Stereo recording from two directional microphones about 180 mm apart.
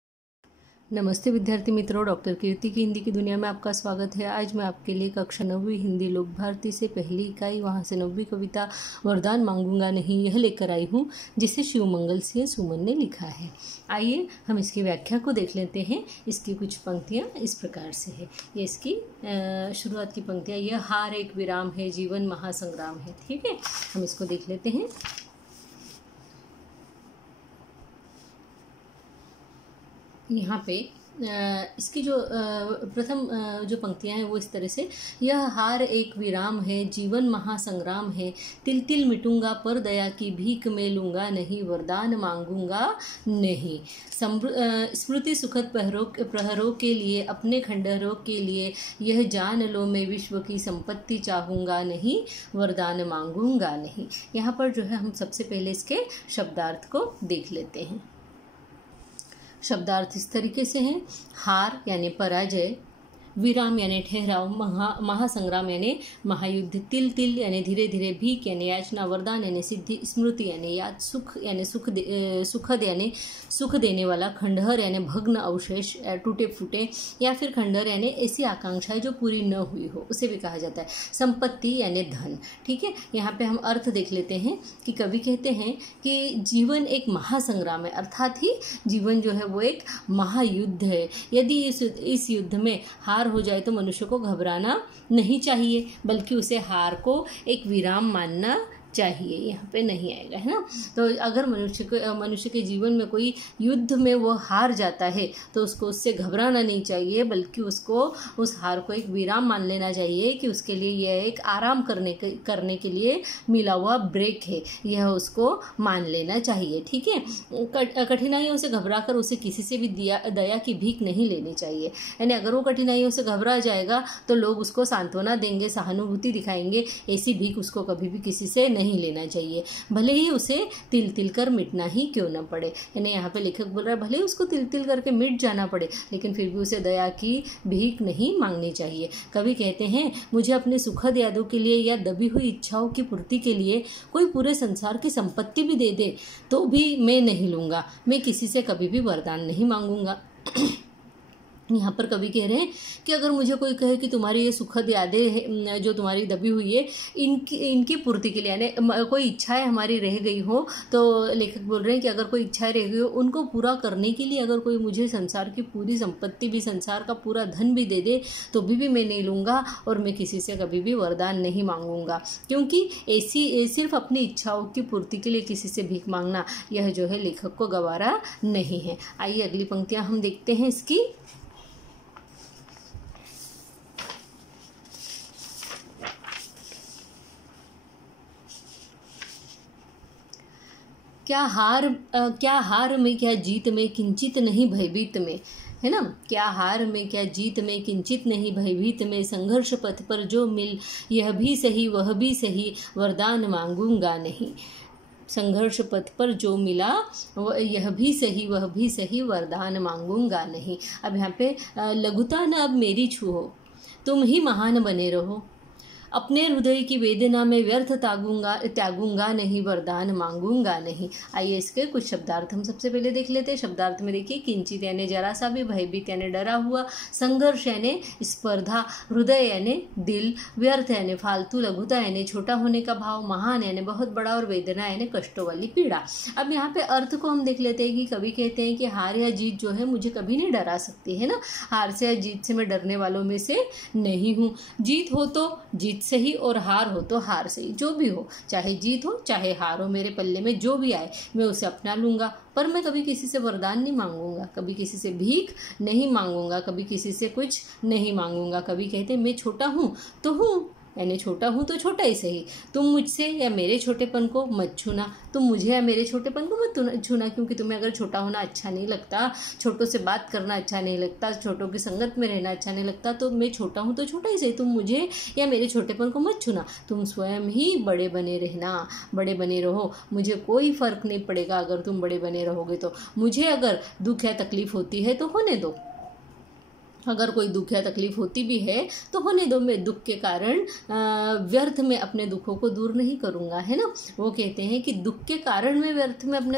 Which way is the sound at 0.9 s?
15° right (ahead or behind).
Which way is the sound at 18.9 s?
10° right (ahead or behind).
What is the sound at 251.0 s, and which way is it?
A woman's voice, 25° right (ahead or behind).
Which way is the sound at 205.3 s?
35° right (ahead or behind).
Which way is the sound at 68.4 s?
30° right (ahead or behind).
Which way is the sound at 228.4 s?
15° right (ahead or behind).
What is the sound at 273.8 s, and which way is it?
A woman's voice, 25° right (ahead or behind).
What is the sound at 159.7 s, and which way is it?
Speech, 15° right (ahead or behind).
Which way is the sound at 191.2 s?
20° right (ahead or behind).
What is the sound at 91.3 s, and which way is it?
A woman's voice, 30° right (ahead or behind).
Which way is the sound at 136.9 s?
20° right (ahead or behind).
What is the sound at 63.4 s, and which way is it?
Speech, 30° right (ahead or behind).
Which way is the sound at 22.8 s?
10° right (ahead or behind).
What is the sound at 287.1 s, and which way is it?
A woman's voice, 25° right (ahead or behind).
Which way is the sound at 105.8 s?
25° right (ahead or behind).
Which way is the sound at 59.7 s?
15° right (ahead or behind).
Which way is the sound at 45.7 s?
25° right (ahead or behind).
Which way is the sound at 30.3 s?
20° right (ahead or behind).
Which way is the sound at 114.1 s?
15° right (ahead or behind).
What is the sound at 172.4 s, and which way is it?
A woman's voice, 25° right (ahead or behind).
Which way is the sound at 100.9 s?
15° right (ahead or behind).